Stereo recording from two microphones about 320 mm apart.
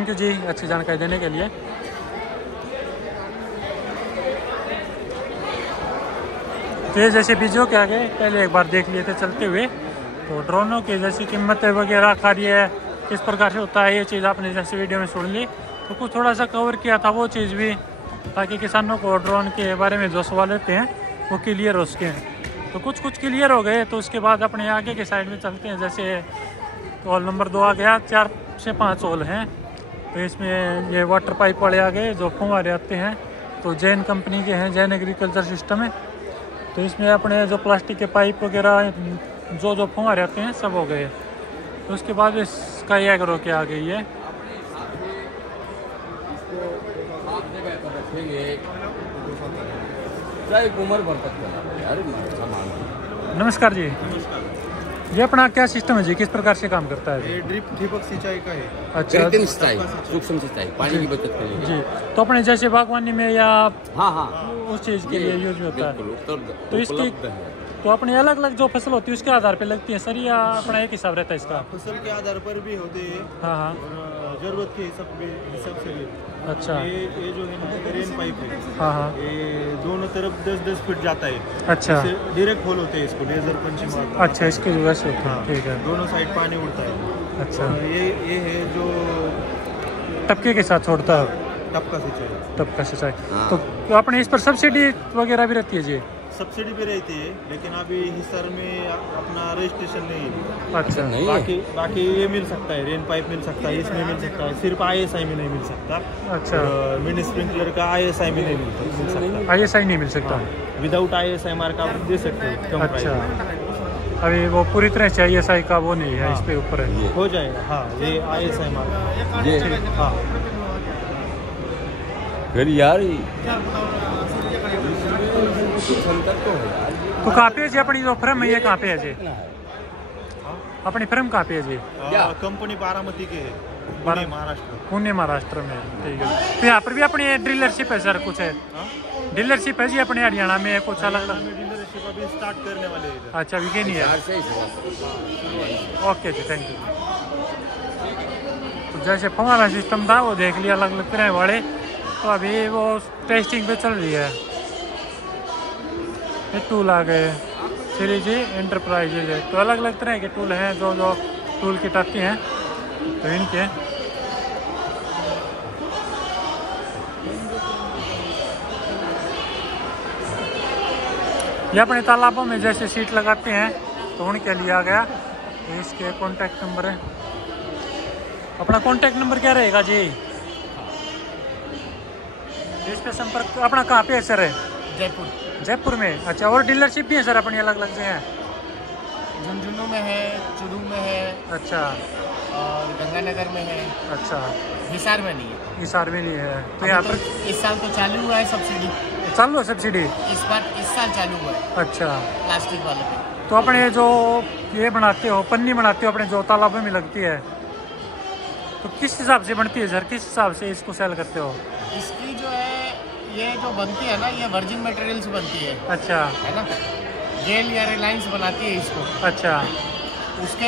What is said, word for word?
Thank you जी अच्छी जानकारी देने के लिए। तो जैसे वीडियो के आगे पहले एक बार देख लिए थे चलते हुए, तो ड्रोनों की जैसी कीमतें वगैरह कार्य किस प्रकार से होता है ये चीज़ आपने जैसे वीडियो में सुन ली। तो कुछ थोड़ा सा कवर किया था वो चीज़ भी, ताकि किसानों को ड्रोन के बारे में जो सवाल रहते हैं वो क्लियर हो सके। तो कुछ कुछ क्लियर हो गए। तो उसके बाद अपने आगे के साइड में चलते हैं। जैसे हॉल नंबर दो आ गया, चार से पाँच हॉल हैं। तो इसमें ये वाटर पाइप वाले आ गए जो फुहारे आते हैं, तो जैन कंपनी के हैं, जैन एग्रीकल्चर सिस्टम है। तो इसमें अपने जो प्लास्टिक के पाइप वगैरह जो जो फुहारे आते हैं सब हो गए। तो उसके बाद स्काई एग्रो के आ गई है। नमस्कार जी। नमस्कार। ये अपना क्या सिस्टम है जी, किस प्रकार से काम करता है? ये ड्रिप दीपक सिंचाई का है। अच्छा, सूक्ष्म सिंचाई, पानी की बचत के लिए जी। तो अपने जैसे बागवानी में या हाँ हाँ उस चीज़ के लिए यूज होता है। तो इसकी तो अपनी अलग अलग जो फसल होती है उसके आधार पर लगती है सर, या अपना एक हिसाब रहता है इसका? फसल के आधार पर भी होती है, हाँ हाँ, जरूरत के हिसाब से भी। अच्छा, ये ये जो है ना ग्रेन पाइप है, हाँ हाँ, ये दोनों तरफ दस दस फीट जाता है। अच्छा, डायरेक्ट होल होते हैं इसको, लेजर पंचिंग मारते हैं। अच्छा, इसकी वजह से होता है, ठीक है। दोनों साइड पानी उड़ता है। अच्छा, ये ये है जो टपके के साथ छोड़ता है, टपका सिंचाई। टपका सिंचाई। तो अपने इस पर सब्सिडी वगैरह भी रहती है जी? सब्सिडी भी रहती है, लेकिन अभी हिसार में अपना रजिस्ट्रेशन नहीं है। अच्छा, नहीं बाकी है। बाकी ये मिल सकता है, रेन पाइप मिल सकता है, इसमें मिल सकता है, सिर्फ आई एस आई में नहीं मिल सकता। अच्छा, मिनी स्प्रिंकलर का आई एस आई में नहीं मिल सकता। आई एस आई नहीं मिल सकता, without I S I mark आप दे सकते हैं। अच्छा, अभी वो पूरी तरह से आई एस आई का वो नहीं है, हाँ, इस पे ऊपर है, हो जाएगा। हाँ, ये आई एस आई मार्क ये, हाँ। फिर यार तो कहाँ पे है जी अपनी जो फ्रम है, ये कहाँ पे है जी? अपनी फ्रम कहाँ पे है जी? कंपनी बारामती के है, पुणे महाराष्ट्र। पुणे महाराष्ट्र में, ठीक है। तो यहाँ पर भी अपनी डीलरशिप है सर, कुछ है डीलरशिप है जी अपने हरियाणा में कुछ अलग अलग? डीलरशिप अभी स्टार्ट करने वाले हैं। अच्छा, अभी नहीं है। Okay ji, thank you. तो जैसे फुहारा सिस्टम था वो देख लिया अलग अलग तरह वाले, तो अभी वो टेस्टिंग पे चल रही है। ये टूल आ गए सीरीज एंटरप्राइजेज है, तो अलग अलग तरह के टूल हैं जो जो टूल किट आती हैं तो इनके। ये अपने तालाबों में जैसे सीट लगाते हैं तो उनके लिए आ गया। तो इसके कॉन्टैक्ट नंबर है, अपना कॉन्टैक्ट नंबर क्या रहेगा जी? इस पे संपर्क अपना कहाँ पे है सर? है जयपुर। जयपुर में, अच्छा। और डीलरशिप भी है सर अपनी अलग अलग जगह? झुंझुनू में है, चुरू में है, अच्छा, और गंगानगर में है। अच्छा, हिसार में नहीं है। हिसार में नहीं है। तो यहाँ पर तो इस साल तो चालू हुआ है सब्सिडी। चालू है सब्सिडी इस बार, इस साल चालू हुआ है। अच्छा, प्लास्टिक वाले पे। तो अपने जो ये बनाते हो, पन्नी बनाते हो अपने जो तालाबों में लगती है, तो किस हिसाब से बनती है सर? किस हिसाब से इसको सेल करते हो? इसकी जो है ये जो बनती है ना, ये वर्जिन मटेरियल से बनती है। अच्छा, है ना, गेल या रिलायंस बनाती है इसको। अच्छा, उसके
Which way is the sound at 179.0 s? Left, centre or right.
Centre.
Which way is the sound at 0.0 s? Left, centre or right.
Centre.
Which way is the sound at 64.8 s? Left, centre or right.
Centre.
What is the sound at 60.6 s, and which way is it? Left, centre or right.
Speech, centre.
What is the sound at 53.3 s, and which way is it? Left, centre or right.
Speech, centre.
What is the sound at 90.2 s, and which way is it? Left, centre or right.
Speech, centre.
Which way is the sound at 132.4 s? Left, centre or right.
Centre.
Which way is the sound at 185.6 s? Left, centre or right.
Centre.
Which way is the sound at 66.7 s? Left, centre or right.
Centre.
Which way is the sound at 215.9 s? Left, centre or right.
Centre.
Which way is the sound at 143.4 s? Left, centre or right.
Centre.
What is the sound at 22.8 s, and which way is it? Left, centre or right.
Speech, centre.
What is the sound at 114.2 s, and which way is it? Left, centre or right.
A man's voice, centre.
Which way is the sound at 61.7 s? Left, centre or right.
Centre.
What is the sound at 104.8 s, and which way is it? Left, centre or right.
Speech, centre.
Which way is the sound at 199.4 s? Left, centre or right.
Centre.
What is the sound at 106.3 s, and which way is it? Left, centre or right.
Speech, centre.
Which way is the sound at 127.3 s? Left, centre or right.
Centre.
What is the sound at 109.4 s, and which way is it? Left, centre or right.
Speech, centre.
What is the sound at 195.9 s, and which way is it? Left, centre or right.
Speech, centre.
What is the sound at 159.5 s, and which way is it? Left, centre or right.
A man's voice, centre.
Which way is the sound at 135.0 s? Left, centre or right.
Centre.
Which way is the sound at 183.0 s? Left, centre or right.
Centre.